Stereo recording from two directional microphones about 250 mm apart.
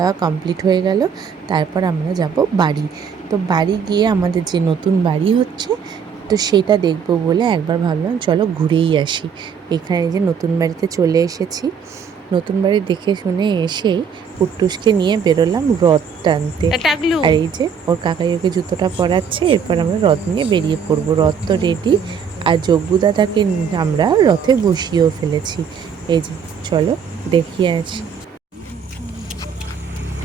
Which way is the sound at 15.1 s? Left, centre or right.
Centre.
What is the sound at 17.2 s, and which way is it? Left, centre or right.
Speech, centre.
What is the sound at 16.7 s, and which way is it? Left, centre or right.
A woman's voice, centre.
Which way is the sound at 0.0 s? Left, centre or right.
Centre.